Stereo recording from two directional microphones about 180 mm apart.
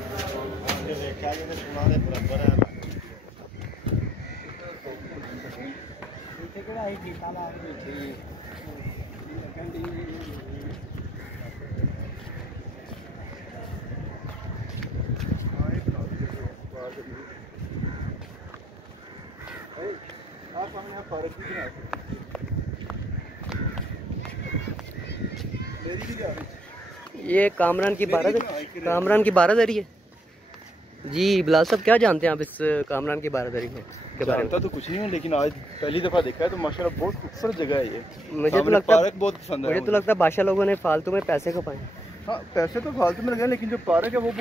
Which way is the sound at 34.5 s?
40° left (ahead or behind).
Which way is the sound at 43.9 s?
10° right (ahead or behind).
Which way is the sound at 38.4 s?
15° left (ahead or behind).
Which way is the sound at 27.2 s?
10° left (ahead or behind).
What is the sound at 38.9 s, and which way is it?
Speech, 40° left (ahead or behind).